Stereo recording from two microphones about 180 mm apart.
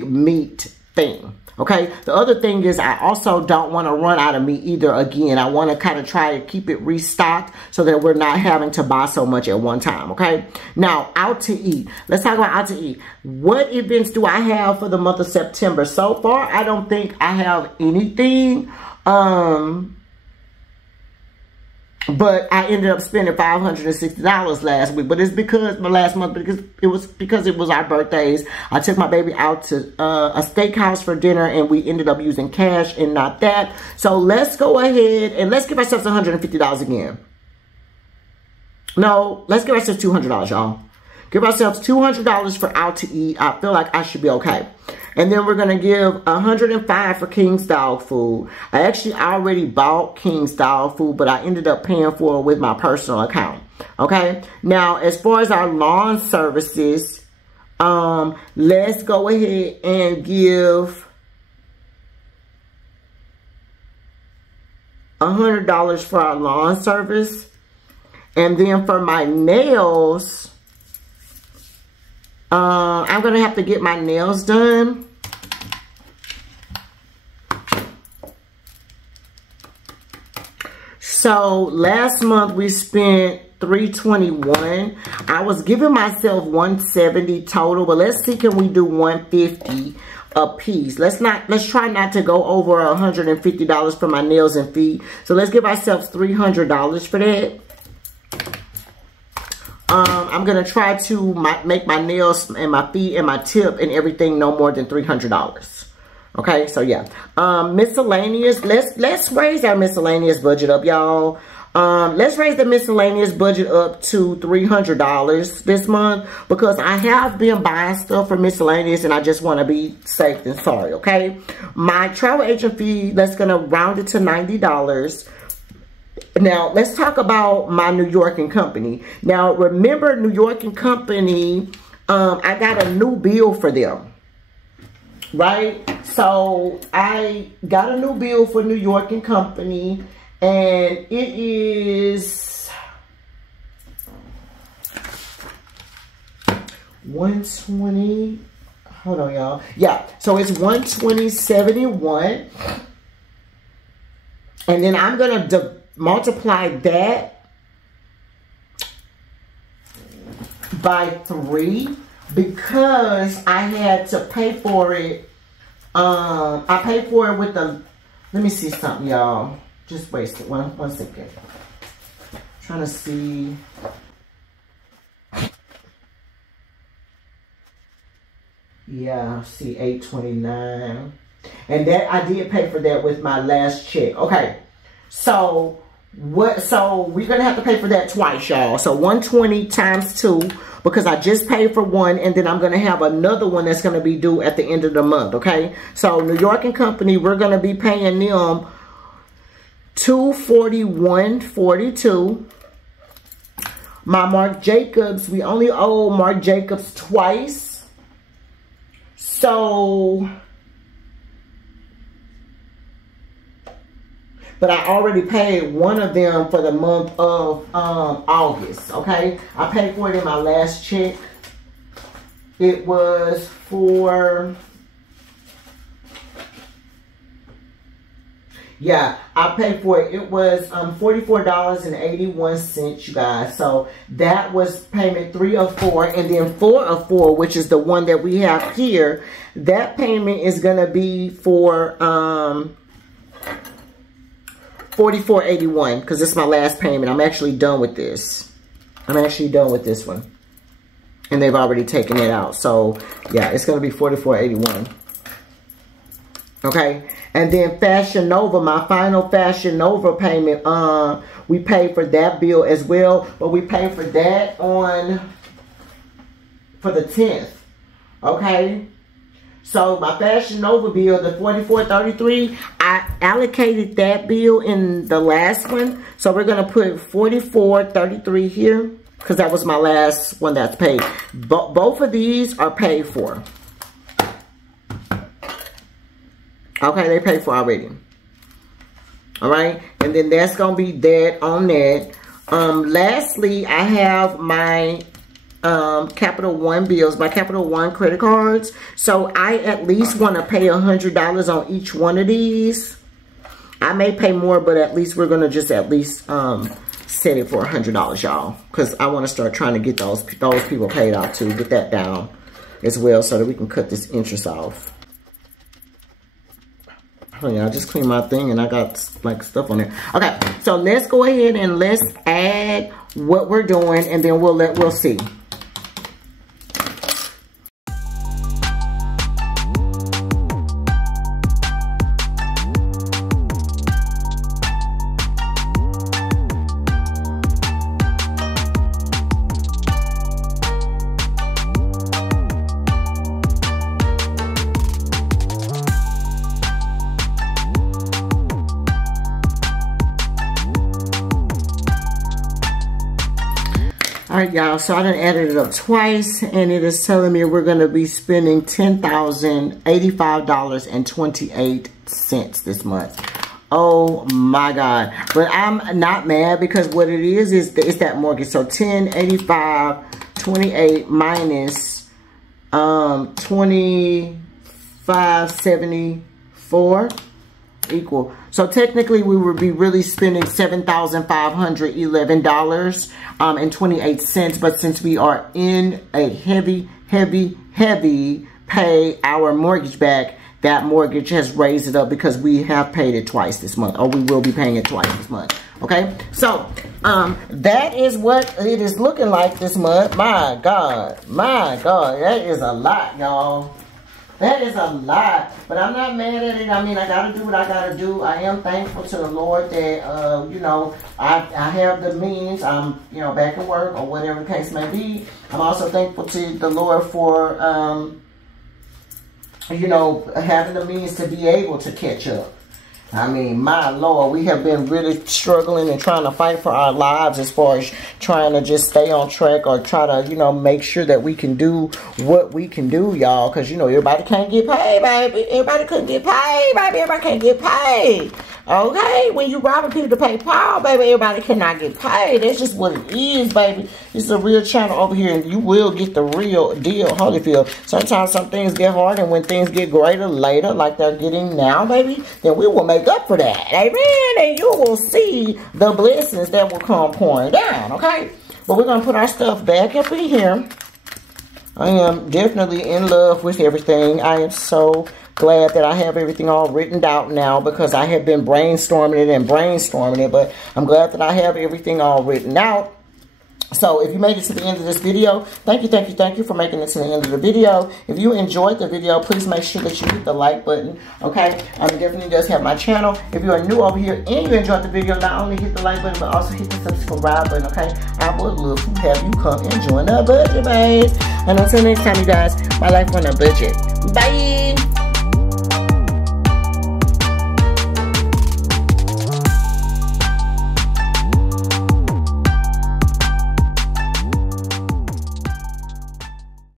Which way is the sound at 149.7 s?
20° right (ahead or behind).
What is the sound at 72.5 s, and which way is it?
Speech, 10° right (ahead or behind).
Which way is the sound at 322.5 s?
5° right (ahead or behind).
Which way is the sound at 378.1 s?
10° right (ahead or behind).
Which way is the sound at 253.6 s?
Centre (ahead or behind).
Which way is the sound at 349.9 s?
Centre (ahead or behind).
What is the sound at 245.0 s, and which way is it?
Speech, 5° right (ahead or behind).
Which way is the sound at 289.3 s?
Centre (ahead or behind).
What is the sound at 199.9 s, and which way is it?
Speech, 10° right (ahead or behind).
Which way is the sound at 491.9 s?
Centre (ahead or behind).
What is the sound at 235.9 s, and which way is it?
Speech, 10° right (ahead or behind).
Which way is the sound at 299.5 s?
5° left (ahead or behind).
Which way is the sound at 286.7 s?
5° right (ahead or behind).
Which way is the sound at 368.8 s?
Centre (ahead or behind).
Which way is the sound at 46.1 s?
10° right (ahead or behind).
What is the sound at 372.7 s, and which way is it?
Speech, 15° right (ahead or behind).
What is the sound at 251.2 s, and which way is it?
Speech, 5° right (ahead or behind).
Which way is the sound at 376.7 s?
20° right (ahead or behind).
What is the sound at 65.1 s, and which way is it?
A man's voice, 15° right (ahead or behind).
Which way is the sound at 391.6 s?
10° right (ahead or behind).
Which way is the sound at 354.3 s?
5° right (ahead or behind).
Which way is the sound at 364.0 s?
Centre (ahead or behind).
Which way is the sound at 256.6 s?
10° right (ahead or behind).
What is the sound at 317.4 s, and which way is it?
Speech, 5° right (ahead or behind).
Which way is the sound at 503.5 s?
Centre (ahead or behind).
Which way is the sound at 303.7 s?
10° right (ahead or behind).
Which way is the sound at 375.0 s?
15° right (ahead or behind).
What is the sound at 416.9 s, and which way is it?
Speech, 25° right (ahead or behind).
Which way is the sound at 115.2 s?
10° right (ahead or behind).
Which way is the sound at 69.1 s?
5° right (ahead or behind).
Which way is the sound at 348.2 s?
Centre (ahead or behind).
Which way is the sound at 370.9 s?
10° right (ahead or behind).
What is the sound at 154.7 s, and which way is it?
Speech, 20° right (ahead or behind).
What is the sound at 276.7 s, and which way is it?
Speech, 10° right (ahead or behind).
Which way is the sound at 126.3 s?
5° right (ahead or behind).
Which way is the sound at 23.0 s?
10° right (ahead or behind).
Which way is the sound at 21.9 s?
10° right (ahead or behind).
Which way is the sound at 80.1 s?
5° left (ahead or behind).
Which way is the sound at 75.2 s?
30° left (ahead or behind).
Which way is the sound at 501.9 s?
Centre (ahead or behind).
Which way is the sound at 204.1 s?
15° right (ahead or behind).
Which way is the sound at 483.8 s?
Centre (ahead or behind).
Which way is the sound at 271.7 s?
10° right (ahead or behind).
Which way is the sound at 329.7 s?
Centre (ahead or behind).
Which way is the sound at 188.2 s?
10° right (ahead or behind).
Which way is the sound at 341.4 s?
Centre (ahead or behind).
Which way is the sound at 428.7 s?
25° left (ahead or behind).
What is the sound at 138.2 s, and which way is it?
Speech, 15° right (ahead or behind).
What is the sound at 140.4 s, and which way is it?
Speech, 15° right (ahead or behind).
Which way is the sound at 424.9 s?
5° right (ahead or behind).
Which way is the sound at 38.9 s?
10° right (ahead or behind).